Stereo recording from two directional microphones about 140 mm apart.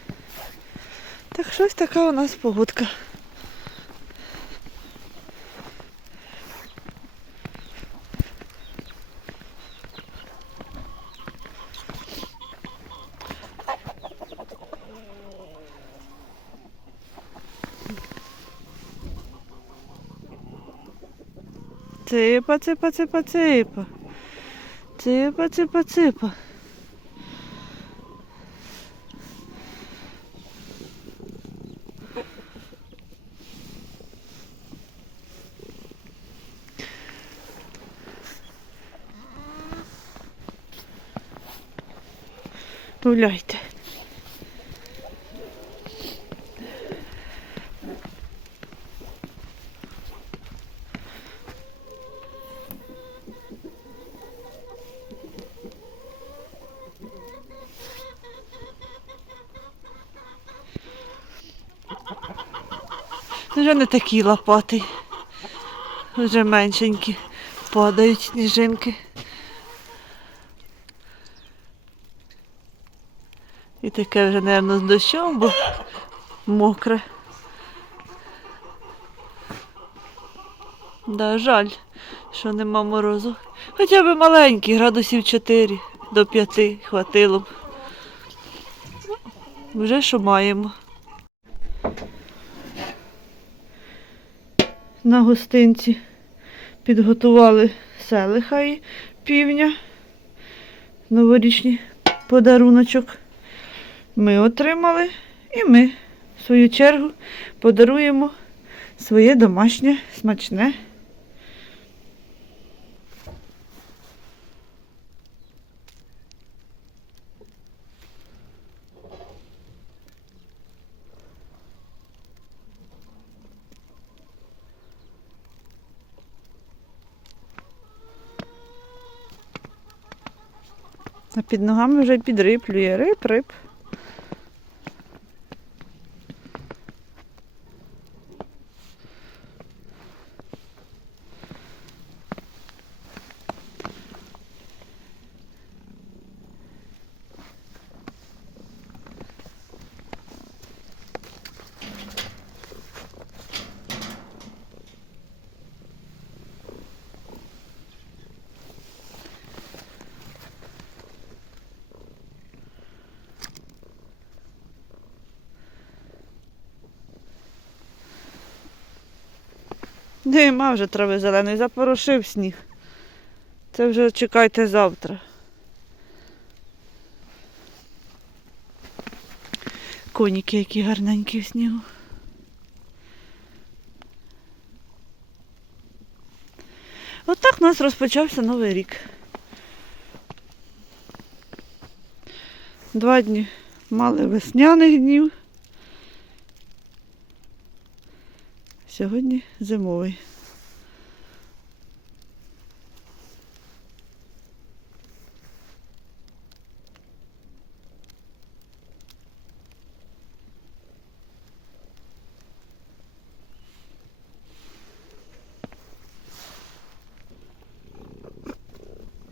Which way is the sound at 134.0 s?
15° left (ahead or behind).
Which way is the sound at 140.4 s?
10° right (ahead or behind).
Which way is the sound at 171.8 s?
15° left (ahead or behind).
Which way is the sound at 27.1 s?
20° left (ahead or behind).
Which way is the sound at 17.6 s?
10° right (ahead or behind).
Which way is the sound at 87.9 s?
5° left (ahead or behind).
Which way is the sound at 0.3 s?
20° left (ahead or behind).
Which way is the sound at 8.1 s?
10° right (ahead or behind).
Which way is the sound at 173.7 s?
25° left (ahead or behind).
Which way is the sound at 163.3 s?
5° right (ahead or behind).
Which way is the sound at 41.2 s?
15° right (ahead or behind).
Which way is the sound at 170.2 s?
20° left (ahead or behind).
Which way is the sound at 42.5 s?
20° left (ahead or behind).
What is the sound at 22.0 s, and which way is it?
Speech, 10° left (ahead or behind).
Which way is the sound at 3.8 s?
25° left (ahead or behind).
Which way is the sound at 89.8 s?
Centre (ahead or behind).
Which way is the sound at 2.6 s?
10° left (ahead or behind).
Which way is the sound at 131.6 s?
20° left (ahead or behind).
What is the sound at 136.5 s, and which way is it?
Rain on surface, 10° right (ahead or behind).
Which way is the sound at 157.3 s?
50° left (ahead or behind).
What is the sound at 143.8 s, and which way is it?
Walk, 15° left (ahead or behind).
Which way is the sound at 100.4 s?
10° left (ahead or behind).